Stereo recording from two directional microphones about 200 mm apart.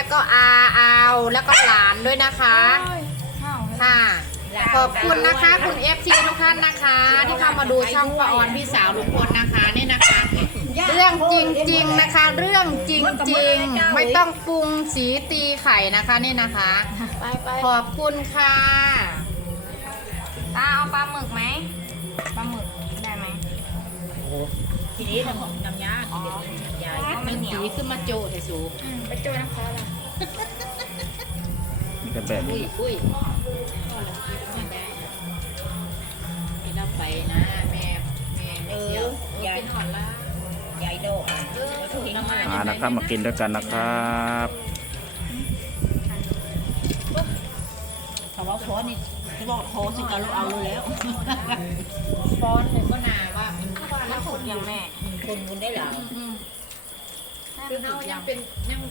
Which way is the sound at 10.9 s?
20° left (ahead or behind).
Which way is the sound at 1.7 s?
20° left (ahead or behind).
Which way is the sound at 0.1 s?
15° left (ahead or behind).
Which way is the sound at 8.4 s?
35° left (ahead or behind).